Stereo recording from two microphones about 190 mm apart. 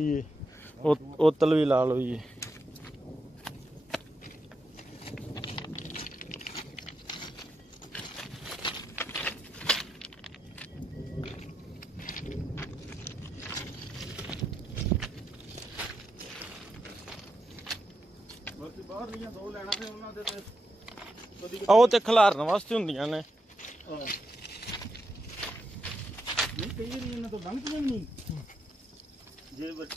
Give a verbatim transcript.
जी उतल भी ला लो जी। ਉਹ ਤੇ ਖਿਲਾਰਨ ਵਾਸਤੇ ਹੁੰਦੀਆਂ ਨੇ। ਨਹੀਂ ਕਈ ਵਾਰੀ ਇਹਨਾਂ ਤੋਂ ਲੰਘਦੀਆਂ ਵੀ ਨਹੀਂ ਜੇ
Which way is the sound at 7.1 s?
25° left (ahead or behind).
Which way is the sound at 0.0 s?
45° left (ahead or behind).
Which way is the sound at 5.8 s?
45° left (ahead or behind).